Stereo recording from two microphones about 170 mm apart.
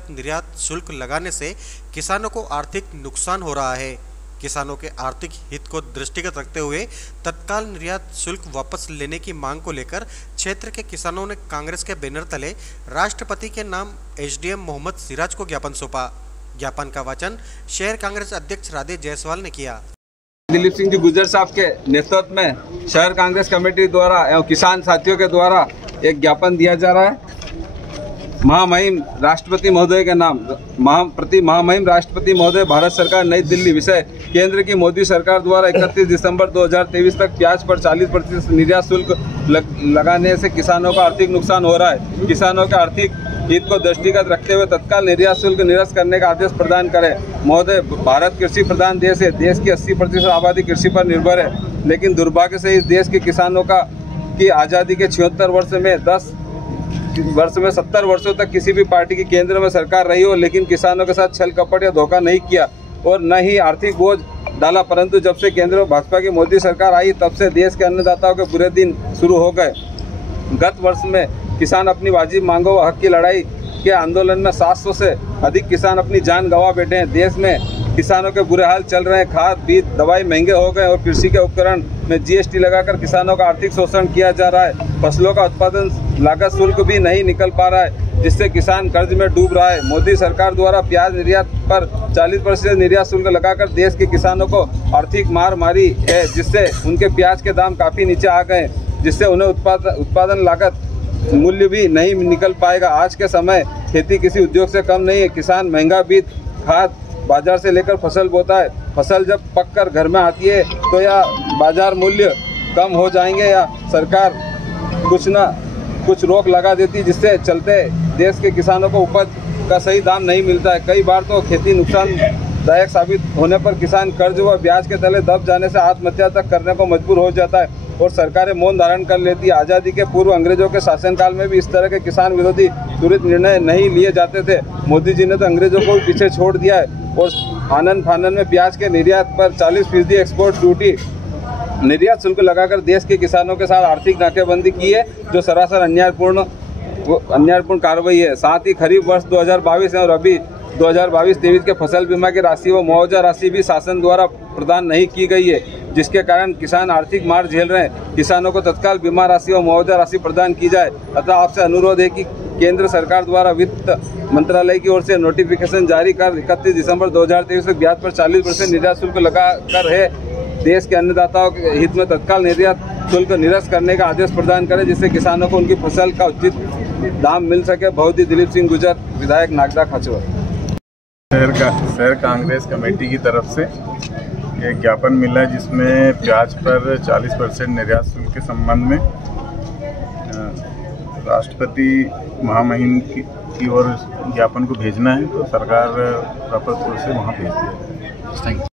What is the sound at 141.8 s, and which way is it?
A man's voice, 15° left (ahead or behind).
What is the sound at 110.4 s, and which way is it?
Speech, 15° left (ahead or behind).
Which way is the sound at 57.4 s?
10° left (ahead or behind).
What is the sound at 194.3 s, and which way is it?
Speech, 5° right (ahead or behind).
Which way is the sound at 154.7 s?
10° left (ahead or behind).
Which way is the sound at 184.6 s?
5° right (ahead or behind).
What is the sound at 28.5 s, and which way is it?
A man's voice, 15° left (ahead or behind).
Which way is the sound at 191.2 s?
Centre (ahead or behind).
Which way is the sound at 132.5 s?
10° left (ahead or behind).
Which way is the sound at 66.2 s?
10° left (ahead or behind).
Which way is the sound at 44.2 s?
10° left (ahead or behind).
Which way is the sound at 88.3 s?
10° left (ahead or behind).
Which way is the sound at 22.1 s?
10° left (ahead or behind).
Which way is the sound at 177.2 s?
15° left (ahead or behind).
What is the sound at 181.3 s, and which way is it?
Speech, 5° right (ahead or behind).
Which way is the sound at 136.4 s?
10° left (ahead or behind).